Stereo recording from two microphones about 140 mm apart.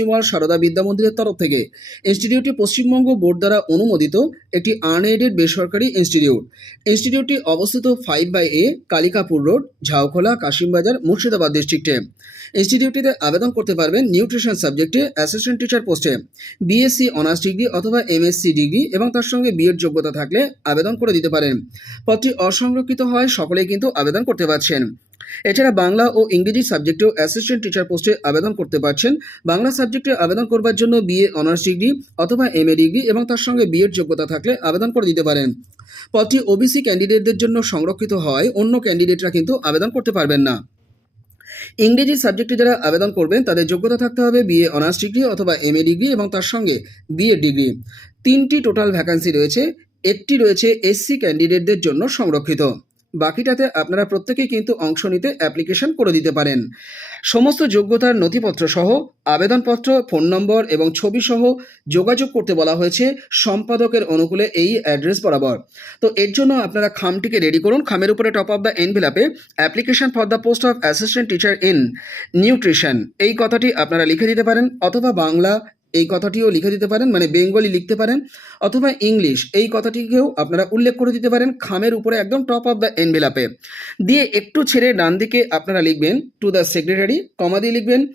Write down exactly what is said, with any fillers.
সারদা বিদ্যা মন্দিরের তরফ থেকে। ইনস্টিটিউটটি পশ্চিমবঙ্গ বোর্ড দ্বারা অনুমোদিত একটি আনএডেড বেসরকারি ইনস্টিটিউট। ইনস্টিটিউটটি অবস্থিত five by A Kalikapur road, Jhaukhola, Kasimbazar, Murshidabad ডিস্ট্রিক্টে। ইনস্টিটিউটটিতে আবেদন করতে পারবেন নিউট্রিশন সাবজেক্টে অ্যাসিস্ট্যান্ট টিচার পোস্টে। বিএসসি অনার্স ডিগ্রি অথবা এমএসসি ডিগ্রি এবং তার সঙ্গে বিএড যোগ্যতা থাকলে আবেদন করে দিতে পারেন। পদটি অসংরক্ষিত হয় সকলেই কিন্তু আবেদন করতে পারছেন। এছাড়া বাংলা ও ইংরেজি সাবজেক্টেও অ্যাসিস্ট্যান্ট টিচার পোস্টে আবেদন করতে পারছেন। বাংলা সাবজেক্টে আবেদন করবার জন্য বিএ অনার্স ডিগ্রি অথবা এমএ ডিগ্রি এবং তার সঙ্গে বিএড যোগ্যতা থাকলে আবেদন করে দিতে পারেন। পদটি ওবিসি ক্যান্ডিডেটদের জন্য সংরক্ষিত হয়, অন্য ক্যান্ডিডেটরা কিন্তু আবেদন করতে পারবেন না। ইংরেজি সাবজেক্টে যারা আবেদন করবেন তাদের যোগ্যতা থাকতে হবে বিএ অনার্স ডিগ্রি অথবা এমএ ডিগ্রি এবং তার সঙ্গে বিএড ডিগ্রি। তিনটি টোটাল ভ্যাকান্সি রয়েছে, একটি রয়েছে এসসি ক্যান্ডিডেটদের জন্য সংরক্ষিত, বাকিটাতে আপনারা প্রত্যেকেই কিন্তু অংশ নিতে অ্যাপ্লিকেশন করে দিতে পারেন। সমস্ত যোগ্যতার নথিপত্র সহ আবেদনপত্র, ফোন নম্বর এবং ছবি সহ যোগাযোগ করতে বলা হয়েছে সম্পাদকের অনুকূলে এই অ্যাড্রেস বরাবর। তো এর জন্য আপনারা খামটিকে রেডি করুন। খামের উপরে top of the এনভেলপে application for the post of assistant teacher in nutrition এই কথাটি আপনারা লিখে দিতে পারেন, অথবা বাংলা এই কথাটিও লিখে দিতে পারেন, মানে বেঙ্গলি লিখতে পারেন, অথবা ইংলিশ এই কথাটিকেও আপনারা উল্লেখ করে দিতে পারেন খামের উপরে একদম টপ অফ দ্য এনভেলপে দিয়ে। একটু ছেড়ে ডান দিকে আপনারা লিখবেন টু দ্য সেক্রেটারি, কমা দিয়ে লিখবেন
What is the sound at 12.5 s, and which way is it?
Speech, 30° right (ahead or behind).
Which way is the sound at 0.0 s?
25° right (ahead or behind).